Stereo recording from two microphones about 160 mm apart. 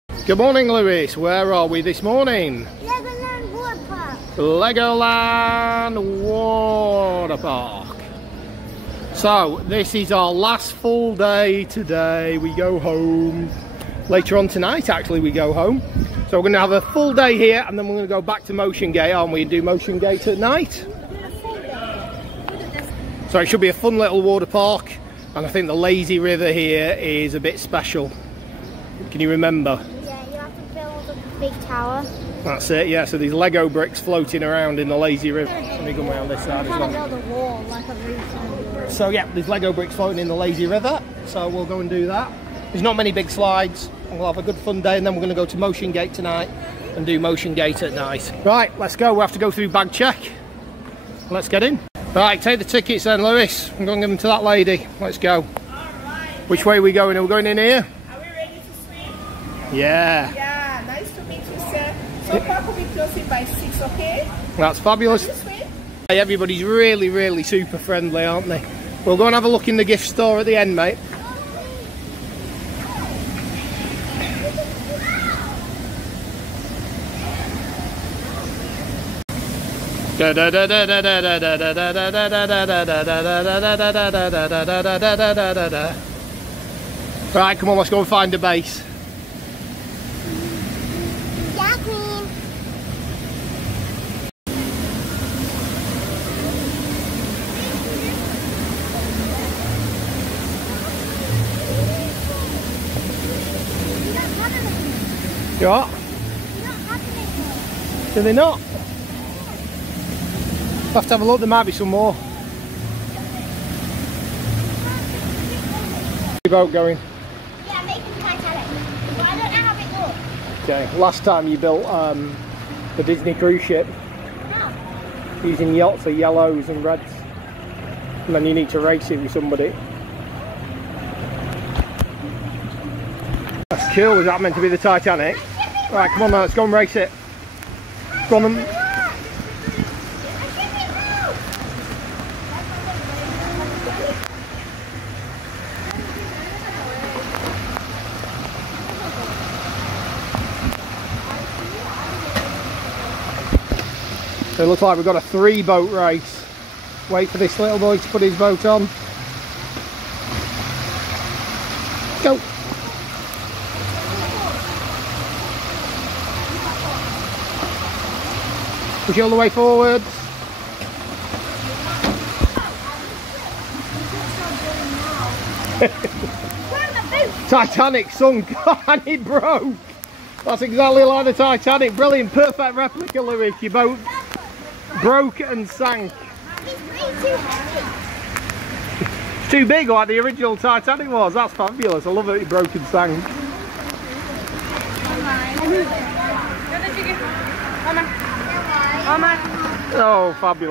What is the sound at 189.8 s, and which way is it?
Speech, 40° right (ahead or behind).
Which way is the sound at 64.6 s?
5° right (ahead or behind).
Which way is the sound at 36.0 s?
15° left (ahead or behind).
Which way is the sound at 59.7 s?
15° right (ahead or behind).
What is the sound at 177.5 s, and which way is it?
Speech, 20° right (ahead or behind).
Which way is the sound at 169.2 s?
10° right (ahead or behind).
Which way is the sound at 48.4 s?
25° right (ahead or behind).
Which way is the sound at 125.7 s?
35° right (ahead or behind).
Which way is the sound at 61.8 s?
35° left (ahead or behind).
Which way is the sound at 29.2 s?
10° right (ahead or behind).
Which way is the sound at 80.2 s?
Centre (ahead or behind).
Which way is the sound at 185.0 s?
45° right (ahead or behind).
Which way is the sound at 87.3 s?
5° right (ahead or behind).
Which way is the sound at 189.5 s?
55° right (ahead or behind).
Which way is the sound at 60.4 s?
15° left (ahead or behind).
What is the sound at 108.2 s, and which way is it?
Speech, 10° right (ahead or behind).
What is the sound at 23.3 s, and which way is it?
Speech, 10° right (ahead or behind).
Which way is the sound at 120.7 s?
25° right (ahead or behind).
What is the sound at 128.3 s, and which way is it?
Speech, 30° right (ahead or behind).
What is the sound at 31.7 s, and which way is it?
Speech, centre (ahead or behind).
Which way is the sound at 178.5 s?
25° right (ahead or behind).